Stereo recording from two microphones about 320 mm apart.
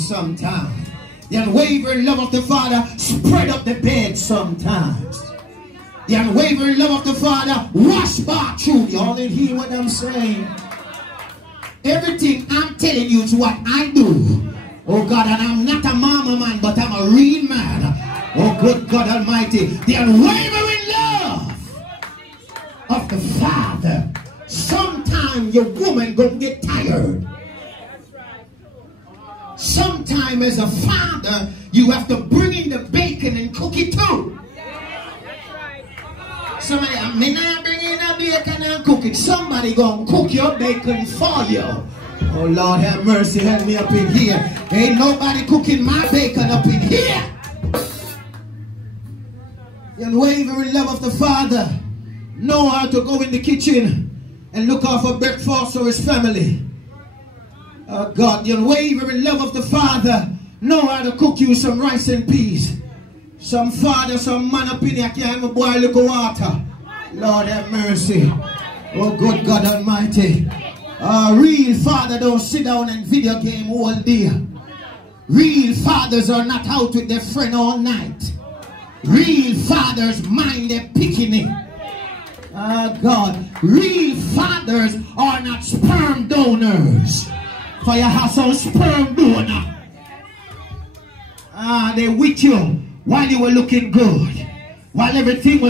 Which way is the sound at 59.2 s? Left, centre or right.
Right.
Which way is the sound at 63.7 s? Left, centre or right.
Centre.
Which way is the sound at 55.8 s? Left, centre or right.
Centre.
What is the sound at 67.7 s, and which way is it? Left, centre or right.
Speech, centre.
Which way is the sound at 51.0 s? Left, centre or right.
Right.